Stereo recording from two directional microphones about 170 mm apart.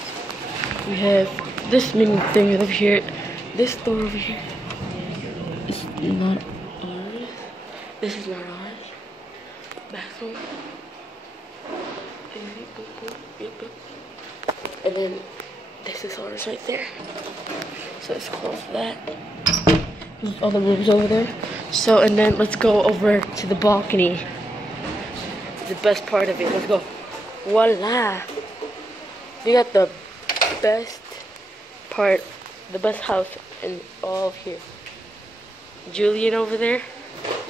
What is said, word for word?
We have this mini thing over here. This door over here is not on. This is not on. Bathroom. And then this is ours right there. So let's close that. There's all the rooms over there. So, and then let's go over to the balcony. The best part of it. Let's go. Voila! We got the best part, the best house in all of here. Julian over there.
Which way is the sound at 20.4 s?
30° left (ahead or behind).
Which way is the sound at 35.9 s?
5° left (ahead or behind).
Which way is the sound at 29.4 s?
20° left (ahead or behind).